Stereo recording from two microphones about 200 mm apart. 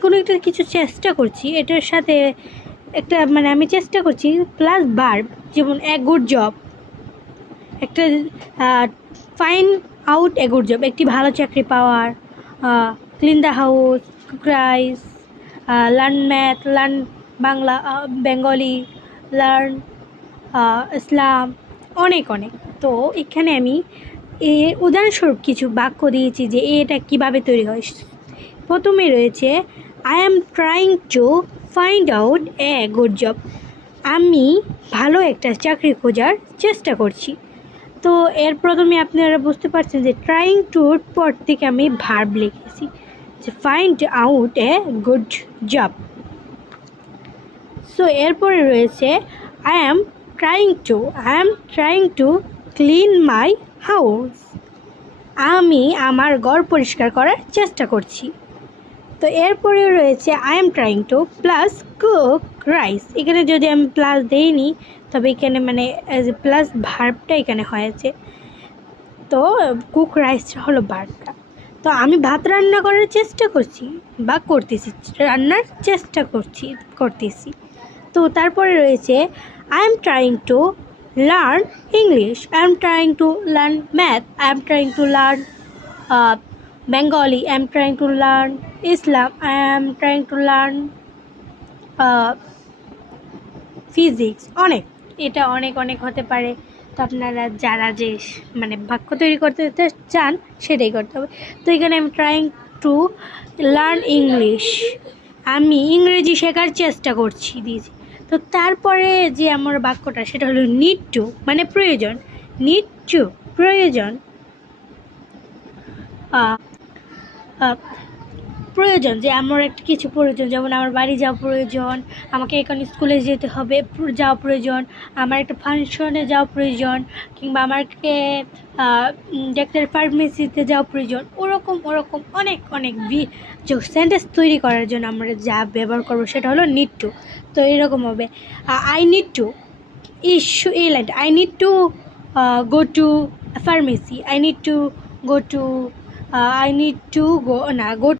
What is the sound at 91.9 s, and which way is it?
A woman's voice, 15° right (ahead or behind).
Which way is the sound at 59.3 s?
5° left (ahead or behind).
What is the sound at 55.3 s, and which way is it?
A woman's voice, 5° left (ahead or behind).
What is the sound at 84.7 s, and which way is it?
A woman's voice, 10° right (ahead or behind).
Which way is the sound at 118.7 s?
15° left (ahead or behind).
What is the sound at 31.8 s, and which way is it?
Speech, 30° right (ahead or behind).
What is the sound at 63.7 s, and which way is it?
Speech, centre (ahead or behind).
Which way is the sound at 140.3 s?
15° left (ahead or behind).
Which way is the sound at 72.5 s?
5° left (ahead or behind).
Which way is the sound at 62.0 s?
10° right (ahead or behind).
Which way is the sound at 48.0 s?
5° left (ahead or behind).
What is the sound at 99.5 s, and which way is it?
A woman's voice, 15° right (ahead or behind).